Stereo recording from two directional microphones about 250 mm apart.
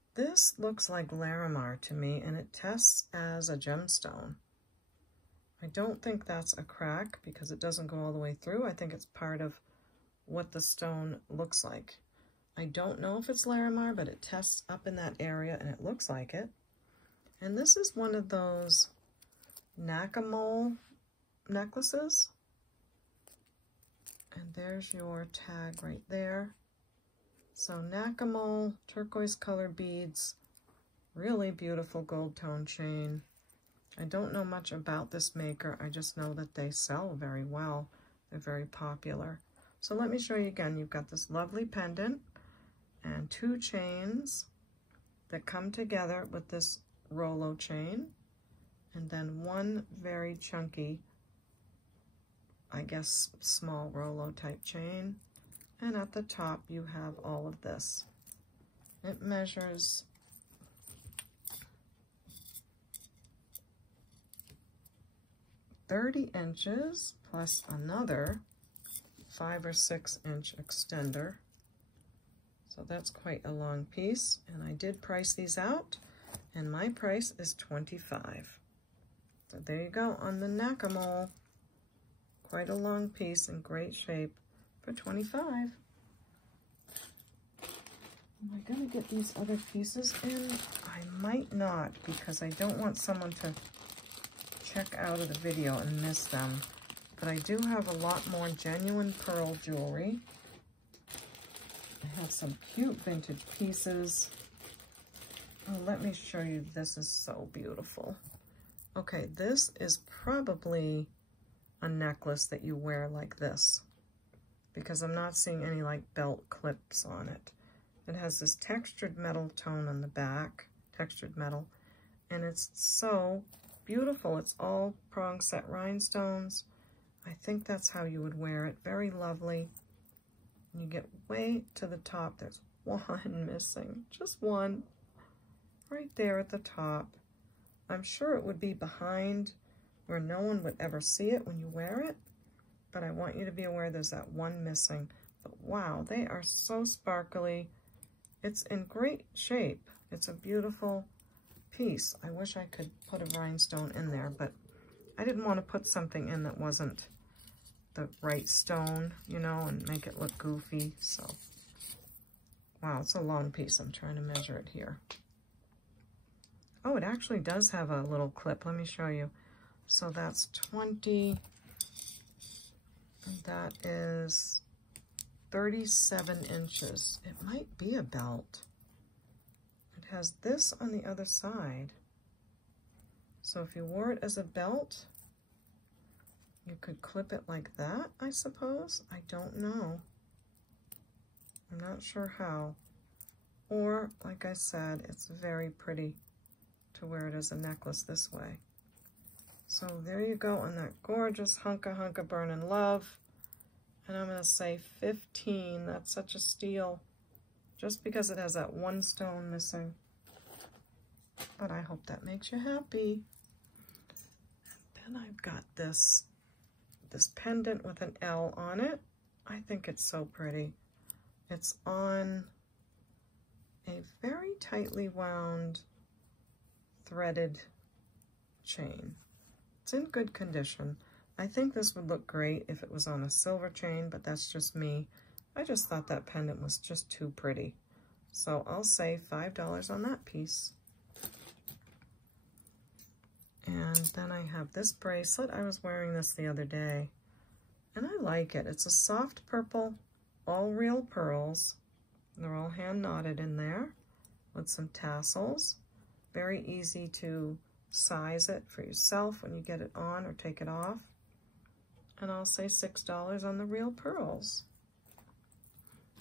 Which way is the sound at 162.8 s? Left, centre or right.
Centre.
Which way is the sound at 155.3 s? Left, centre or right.
Centre.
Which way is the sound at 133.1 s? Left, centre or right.
Centre.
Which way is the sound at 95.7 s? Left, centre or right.
Centre.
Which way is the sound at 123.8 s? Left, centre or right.
Centre.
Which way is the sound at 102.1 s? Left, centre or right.
Centre.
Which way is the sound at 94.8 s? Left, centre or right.
Centre.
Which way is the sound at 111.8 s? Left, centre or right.
Centre.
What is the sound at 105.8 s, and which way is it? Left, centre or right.
Speech, centre.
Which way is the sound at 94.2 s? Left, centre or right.
Centre.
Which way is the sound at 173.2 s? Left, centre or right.
Centre.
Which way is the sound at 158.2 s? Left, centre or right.
Centre.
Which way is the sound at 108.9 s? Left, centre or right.
Centre.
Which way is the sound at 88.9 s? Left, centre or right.
Centre.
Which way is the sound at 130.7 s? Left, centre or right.
Centre.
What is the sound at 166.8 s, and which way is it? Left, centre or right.
Speech, centre.